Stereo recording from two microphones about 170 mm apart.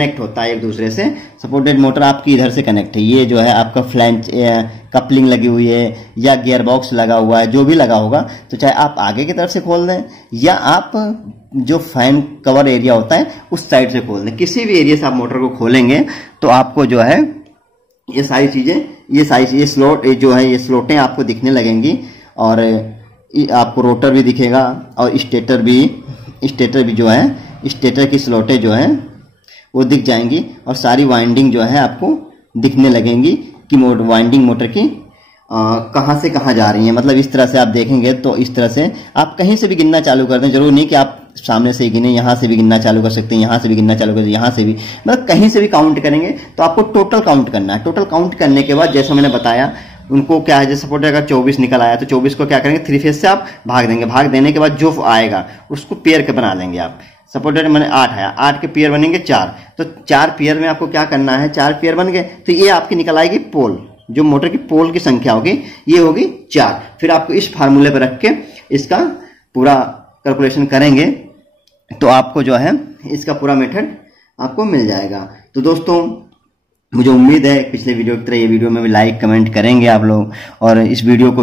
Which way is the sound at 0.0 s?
5° left (ahead or behind).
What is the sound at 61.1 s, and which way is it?
A man's voice, 10° left (ahead or behind).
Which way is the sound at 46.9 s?
30° left (ahead or behind).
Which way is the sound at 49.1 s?
Centre (ahead or behind).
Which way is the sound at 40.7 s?
25° left (ahead or behind).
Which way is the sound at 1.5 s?
25° left (ahead or behind).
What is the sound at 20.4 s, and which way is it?
Speech, 15° left (ahead or behind).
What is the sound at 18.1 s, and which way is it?
A man's voice, 10° left (ahead or behind).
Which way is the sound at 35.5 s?
10° left (ahead or behind).